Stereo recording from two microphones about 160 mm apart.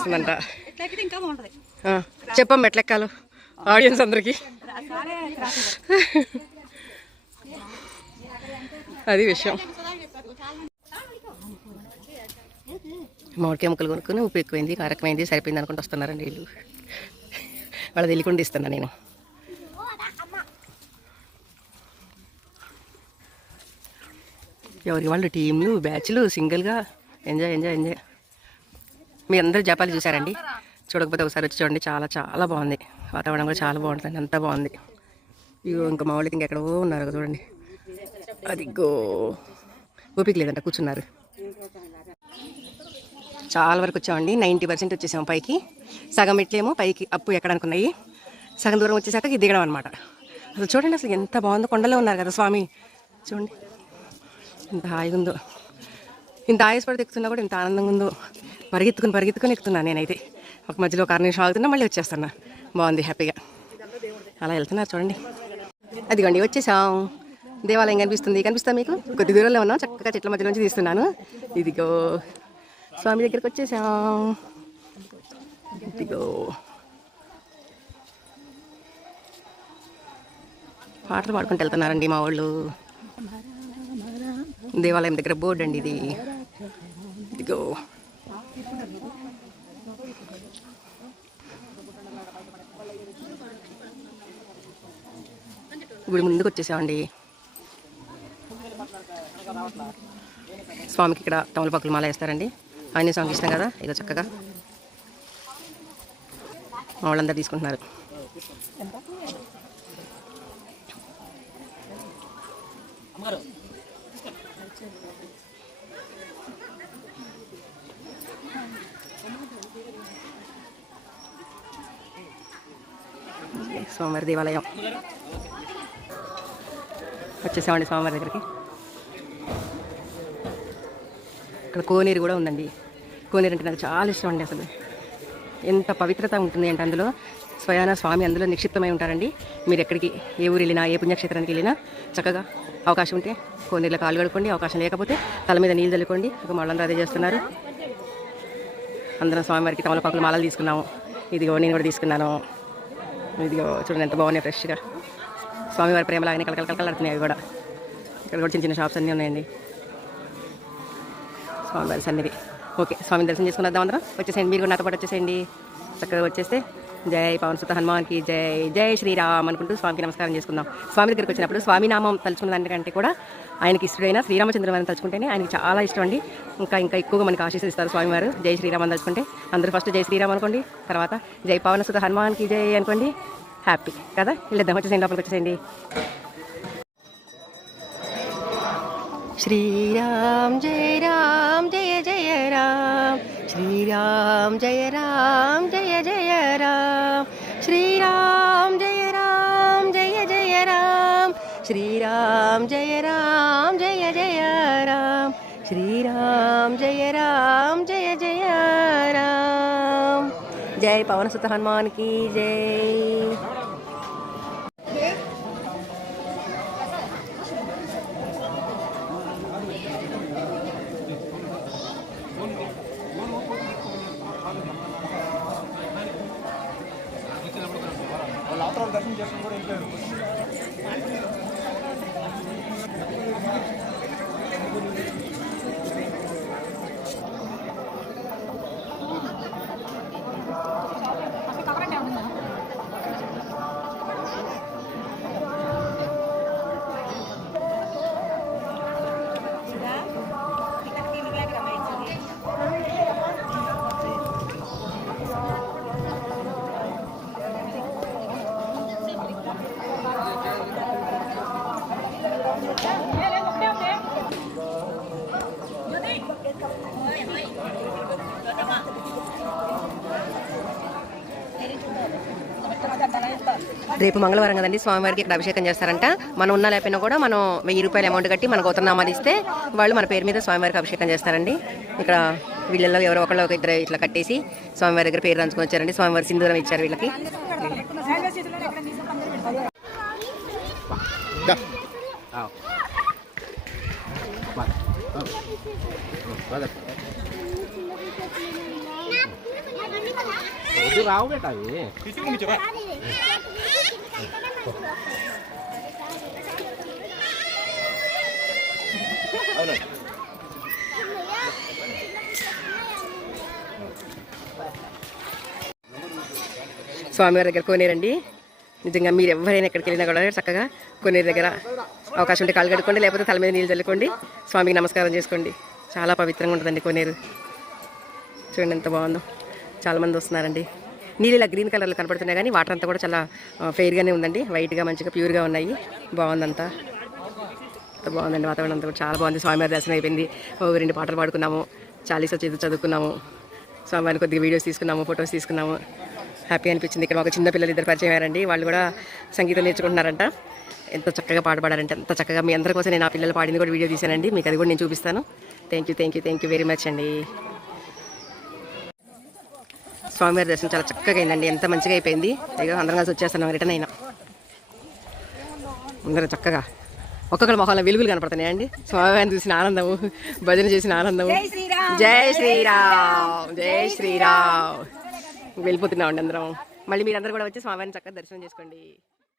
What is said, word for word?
చెప్పమ్మ ఎట్లెక్కాలో ఆడియన్స్ అందరికి. అది విషయం. మామిడికాయ ముక్కలు కొనుక్కొని ఉప్పు ఎక్కువైంది, కారకమైంది, సరిపోయింది అనుకుంటూ వస్తున్నారండి వీళ్ళు. వాళ్ళ తెలియకుండా ఇస్తున్నా నేను. ఎవరికి వాళ్ళు టీంలు, బ్యాచ్లు, సింగిల్గా ఎంజాయ్ ఎంజాయ్ ఎంజాయ్. మీ అందరూ జపాలు చూసారండి? చూడకపోతే ఒకసారి వచ్చి చూడండి. చాలా చాలా బాగుంది. వాతావరణం కూడా చాలా బాగుంటుంది. అంతా బాగుంది. ఇగో ఇంకా మా వాళ్ళకి ఇంకెక్కడో ఉన్నారు చూడండి. అదిగో ఓపిక లేదంట, కూర్చున్నారు. చాలా వరకు వచ్చామండి. నైంటీ పర్సెంట్ వచ్చేసాము పైకి. సగం మెట్లేమో పైకి అప్పు ఎక్కడానుకున్నాయి. సగం దూరం వచ్చేసాక దిగడం అనమాట. అసలు చూడండి అసలు ఎంత బాగుందో. కొండలో ఉన్నారు కదా స్వామి, చూడండి ఇంత హాయిగా ఉందో. ఇంత ఆయాసపడి ఎక్కుతున్నా కూడా ఇంత ఆనందంగా ఉందో. పరిగెత్తుకుని పరిగెత్తుకొని ఎక్కుతున్నాను నేనైతే. ఒక మధ్యలో ఒక అర నిమిషం ఆగుతున్నా, మళ్ళీ వచ్చేస్తున్నా. బాగుంది, హ్యాపీగా అలా వెళ్తున్నారు చూడండి. అదిగోండి వచ్చేసాం. దేవాలయం కనిపిస్తుంది, కనిపిస్తా మీకు? కొద్ది దూరంలో ఉన్నాం. చక్కగా చెట్ల మధ్య నుంచి తీస్తున్నాను. ఇదిగో స్వామి దగ్గరికి వచ్చేసాం. ఇదిగో పాటలు పాడుకుంటూ వెళ్తున్నారండి మా వాళ్ళు. దేవాలయం దగ్గర బోర్డు అండి ఇది. ఇదిగో గుడి ముందుకు వచ్చేసామండి. స్వామికి ఇక్కడ తమలపాకులు మాల వేస్తారండి. ఆయన స్వామికి ఇష్టం కదా. ఇక చక్కగా మా వాళ్ళందరూ తీసుకుంటున్నారు. స్వామివారి దేవాలయం వచ్చేసామండి. స్వామివారి దగ్గరికి ఇక్కడ కోనేరు కూడా ఉందండి. కోనేరు అంటే నాకు చాలా ఇష్టం అండి. అసలు ఎంత పవిత్రత ఉంటుంది అంటే అందులో స్వయాన స్వామి అందులో నిక్షిప్తమై ఉంటారండి. మీరు ఎక్కడికి ఏ ఊరు వెళ్ళినా, ఏ పుణ్యక్షేత్రానికి వెళ్ళినా చక్కగా అవకాశం ఉంటే కోనేరులో కాలు కడుక్కోండి. అవకాశం లేకపోతే తల మీద నీళ్ళు చల్లుకోండి. ఒక వాళ్ళందరూ అదే చేస్తున్నారు. అందరం స్వామివారికి తమలపాకులు మాలలు తీసుకున్నాము. ఇదిగో నేను కూడా తీసుకున్నాను. ఇదిగో చూడండి ఎంత బాగున్నాయి ఫ్రెష్గా. స్వామివారి ప్రేమలాగానే కలకల కలకలాడుతున్నాయి అవి కూడా. ఇక్కడ కూడా చిన్న చిన్న షాప్స్ అన్నీ ఉన్నాయండి. స్వామివారి సన్నిధి. ఓకే, స్వామిని దర్శనం చేసుకుని వద్దాం అందరం. వచ్చేసేయండి, మీరు కూడా నాతో పాటు వచ్చేసేయండి. చక్కగా వచ్చేస్తే జై పవన్ సుత హనుమాన్కి జై, జై శ్రీరామ్ అనుకుంటూ స్వామికి నమస్కారం చేసుకుందాం. స్వామి దగ్గరికి వచ్చినప్పుడు స్వామి నామం తలుచుకున్న దానికంటే కూడా ఆయనకి ఇష్టమైన శ్రీరామచంద్రుని తలుచుకుంటేనే ఆయనకి చాలా ఇష్టం అండి. ఇంకా ఇంకా ఎక్కువగా మనకు ఆశీస్సులు స్వామివారు. జై శ్రీరామ్ అని తలుచుకుంటే అందరూ ఫస్ట్ జై శ్రీరామ్ అనుకోండి, తర్వాత జై పవన్ సుత హనుమాన్కి జై అనుకోండి. హ్యాపీ కదా. వెళ్ళేద్దాం, వచ్చేసేయండి, లోపలికి వచ్చేసేయండి. శ్రీరామ్ జయ రామ్ జయ జయ రామ్, శ్రీరామ్ జయ రామ్ జయ జయ రామ్, శ్రీరామ్ జయ రామ్ జయ జయ రామ్, శ్రీరామ్ జయ రామ్ జయ జయ రామ్. శ్రీరామ్ జయ రామ్ జయ జయ రామ్. జై పవన సుత హనుమాన్ की जय. దర్శనం చేసుకుని కూడా ఇంట్లో రేపు మంగళవారం కదండి, స్వామివారికి ఇక్కడ అభిషేకం చేస్తారంట. మనం ఉన్న లేకపోయినా కూడా మనం వెయ్యి రూపాయలు అమౌంట్ కట్టి మన గోత్రనామాలు ఇస్తే వాళ్ళు మన పేరు మీద స్వామివారికి అభిషేకం చేస్తారండి. ఇక్కడ వీళ్ళల్లో ఎవరో ఒకళ్ళు ఒక ఇద్దరు ఇట్లా కట్టేసి స్వామివారి దగ్గర పేరు రంచుకొని వచ్చారండి. స్వామివారి సింధూరం ఇచ్చారు వీళ్ళకి. రావు బేటా స్వామివారి దగ్గర కొనేరండి. నిజంగా మీరు ఎవరైనా ఎక్కడికి వెళ్ళినా కూడా చక్కగా కొనేరు దగ్గర అవకాశం ఉంటే కాలు కడుక్కోండి, లేకపోతే తల మీద నీళ్ళు చల్లుకోండి, స్వామికి నమస్కారం చేసుకోండి. చాలా పవిత్రంగా ఉంటుందండి కొనేరు. చూడండి ఎంత బాగుందో. చాలామంది వస్తున్నారండి. నీళ్ళు ఇలా గ్రీన్ కలర్లో కనపడుతున్నాయి కానీ వాటర్ అంతా కూడా చాలా ఫెయిర్గానే ఉందండి. వైట్గా మంచిగా ప్యూర్గా ఉన్నాయి. బాగుందంతా, అంత బాగుందండి. వాతావరణం అంతా కూడా చాలా బాగుంది. స్వామివారి దర్శనం అయిపోయింది. ఓ రెండు పాటలు పాడుకున్నాము, చాలీసా చేతి చదువుకున్నాము, స్వామివారిని కొద్దిగా వీడియోస్ తీసుకున్నాము, ఫొటోస్ తీసుకున్నాము. హ్యాపీ అనిపించింది. ఇక్కడ ఒక చిన్న పిల్లలు ఇద్దరు పరిచయం అయ్యారండి. వాళ్ళు కూడా సంగీతం నేర్చుకుంటున్నారంట. ఎంత చక్కగా పాట పాడారంటే ఎంత చక్కగా. మీ అందరి కోసం నేను ఆ పిల్లలు పాడింది కూడా వీడియో తీశానండి. మీకు అది కూడా నేను చూపిస్తాను. Thank you thank you thank you very much అండి. స్వామివారి దర్శనం చాలా చక్కగా అయిందండి. ఎంత మంచిగా అయిపోయింది. ఇక అందరం కలిసి వచ్చేస్తున్నాం రిటర్న్ అయినా. అందరూ చక్కగా ఒక్కొక్కరు మొహాల వెలుగులు కనపడుతున్నాయండి. స్వామివారిని చూసిన ఆనందము, భజన చేసిన ఆనందము. జై శ్రీరామ్ జై శ్రీరామ్. వెళ్ళిపోతున్నామండి అందరం. మళ్ళీ మీరందరూ కూడా వచ్చి స్వామివారిని చక్కగా దర్శనం చేసుకోండి.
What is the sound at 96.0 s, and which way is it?
Speech, centre (ahead or behind).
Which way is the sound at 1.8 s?
Centre (ahead or behind).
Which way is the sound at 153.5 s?
5° left (ahead or behind).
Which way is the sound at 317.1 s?
5° left (ahead or behind).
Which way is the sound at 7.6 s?
Centre (ahead or behind).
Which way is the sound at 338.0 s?
5° left (ahead or behind).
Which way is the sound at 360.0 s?
5° left (ahead or behind).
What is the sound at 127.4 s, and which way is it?
Speech, 10° left (ahead or behind).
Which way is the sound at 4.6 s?
10° left (ahead or behind).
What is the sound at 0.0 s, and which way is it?
Speech, centre (ahead or behind).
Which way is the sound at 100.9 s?
5° right (ahead or behind).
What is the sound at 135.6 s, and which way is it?
Speech, 5° left (ahead or behind).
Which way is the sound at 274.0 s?
15° left (ahead or behind).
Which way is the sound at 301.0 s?
25° right (ahead or behind).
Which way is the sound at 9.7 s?
45° right (ahead or behind).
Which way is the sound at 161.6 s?
Centre (ahead or behind).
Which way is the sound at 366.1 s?
10° left (ahead or behind).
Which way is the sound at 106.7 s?
Centre (ahead or behind).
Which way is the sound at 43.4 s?
Centre (ahead or behind).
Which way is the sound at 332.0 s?
5° left (ahead or behind).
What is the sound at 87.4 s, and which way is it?
Speech, 5° left (ahead or behind).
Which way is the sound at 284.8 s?
Centre (ahead or behind).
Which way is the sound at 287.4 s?
15° left (ahead or behind).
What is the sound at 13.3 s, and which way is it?
Speech, centre (ahead or behind).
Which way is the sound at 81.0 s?
Centre (ahead or behind).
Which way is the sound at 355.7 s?
5° left (ahead or behind).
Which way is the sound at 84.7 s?
Centre (ahead or behind).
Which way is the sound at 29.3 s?
5° left (ahead or behind).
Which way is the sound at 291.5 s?
50° left (ahead or behind).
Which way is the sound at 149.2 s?
10° left (ahead or behind).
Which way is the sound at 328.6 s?
5° left (ahead or behind).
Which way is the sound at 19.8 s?
30° left (ahead or behind).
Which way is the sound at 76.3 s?
Centre (ahead or behind).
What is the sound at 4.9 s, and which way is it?
A woman's voice, 5° right (ahead or behind).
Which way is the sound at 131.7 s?
5° left (ahead or behind).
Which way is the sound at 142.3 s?
5° left (ahead or behind).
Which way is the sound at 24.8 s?
Centre (ahead or behind).